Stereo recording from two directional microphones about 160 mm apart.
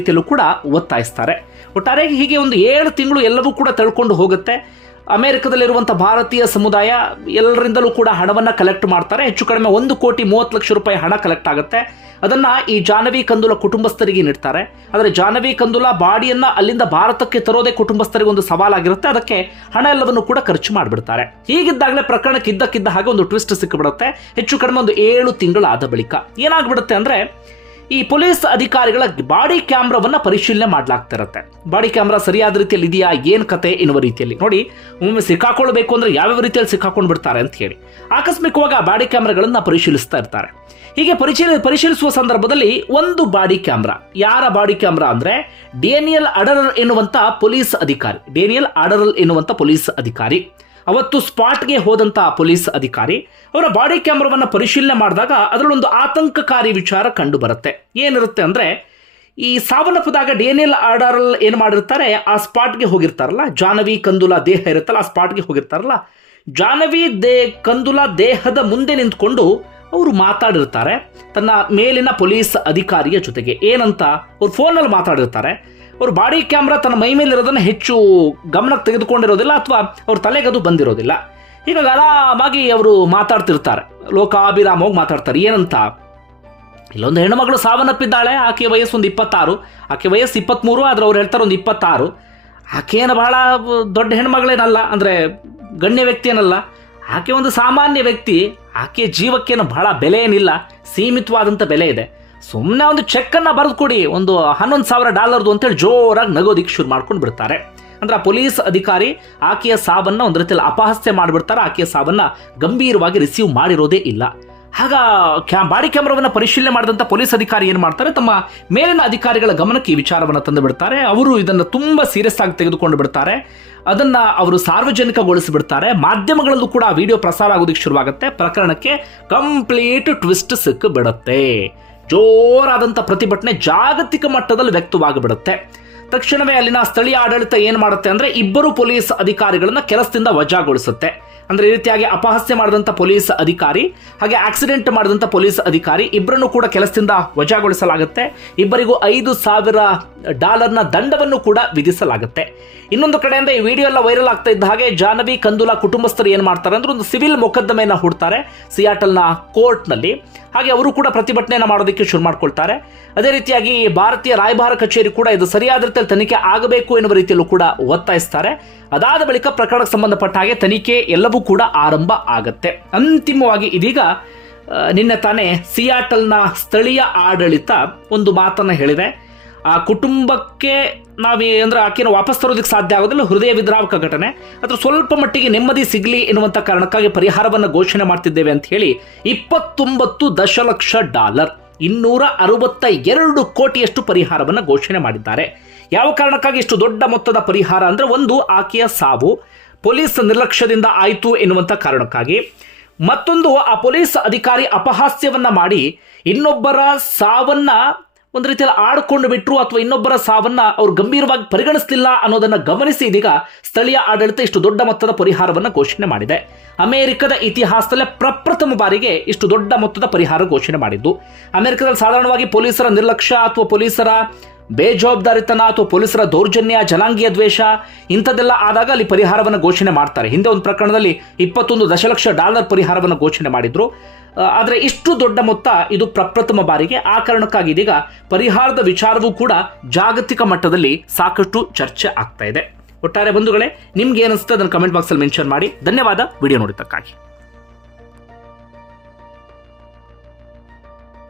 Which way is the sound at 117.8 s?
25° left (ahead or behind).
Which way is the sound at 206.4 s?
25° left (ahead or behind).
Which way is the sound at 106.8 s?
30° left (ahead or behind).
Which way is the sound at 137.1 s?
35° left (ahead or behind).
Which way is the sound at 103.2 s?
10° left (ahead or behind).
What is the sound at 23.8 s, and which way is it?
Speech, 25° left (ahead or behind).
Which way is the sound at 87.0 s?
35° left (ahead or behind).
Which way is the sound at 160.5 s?
25° left (ahead or behind).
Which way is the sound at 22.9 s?
25° left (ahead or behind).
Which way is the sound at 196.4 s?
45° left (ahead or behind).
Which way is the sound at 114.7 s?
30° left (ahead or behind).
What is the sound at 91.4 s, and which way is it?
Speech, 25° left (ahead or behind).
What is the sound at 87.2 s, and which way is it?
Speech, 25° left (ahead or behind).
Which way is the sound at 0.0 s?
15° left (ahead or behind).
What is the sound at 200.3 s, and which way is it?
Speech, 45° left (ahead or behind).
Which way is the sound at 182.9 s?
40° left (ahead or behind).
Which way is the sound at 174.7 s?
35° left (ahead or behind).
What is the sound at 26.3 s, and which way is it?
Speech, 20° left (ahead or behind).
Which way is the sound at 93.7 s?
30° left (ahead or behind).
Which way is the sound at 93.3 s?
15° left (ahead or behind).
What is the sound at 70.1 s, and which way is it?
Speech, 35° left (ahead or behind).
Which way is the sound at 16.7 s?
15° left (ahead or behind).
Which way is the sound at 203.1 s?
50° left (ahead or behind).